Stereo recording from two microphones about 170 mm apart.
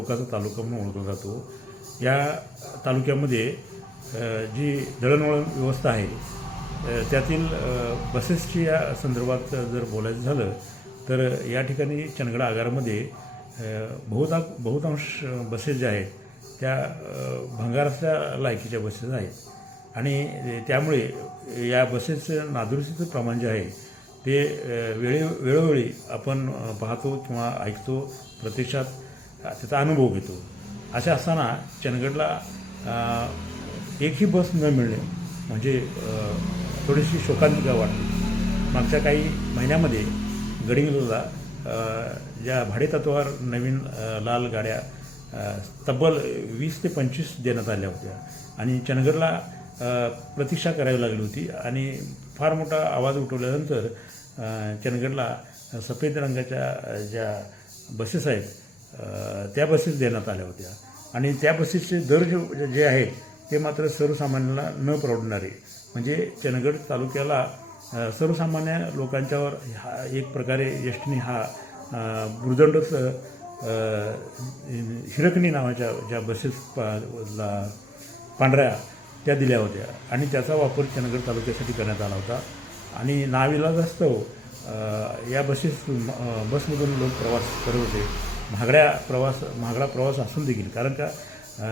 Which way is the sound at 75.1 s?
15° right (ahead or behind).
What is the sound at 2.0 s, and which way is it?
A man's voice, 15° right (ahead or behind).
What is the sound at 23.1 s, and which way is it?
Speech, 15° right (ahead or behind).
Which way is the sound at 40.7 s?
15° right (ahead or behind).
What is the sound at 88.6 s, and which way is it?
Speech, 15° right (ahead or behind).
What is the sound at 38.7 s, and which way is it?
Speech, 15° right (ahead or behind).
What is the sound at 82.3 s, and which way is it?
Speech, 15° right (ahead or behind).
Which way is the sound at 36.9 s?
15° right (ahead or behind).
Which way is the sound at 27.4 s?
15° right (ahead or behind).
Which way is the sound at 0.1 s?
15° right (ahead or behind).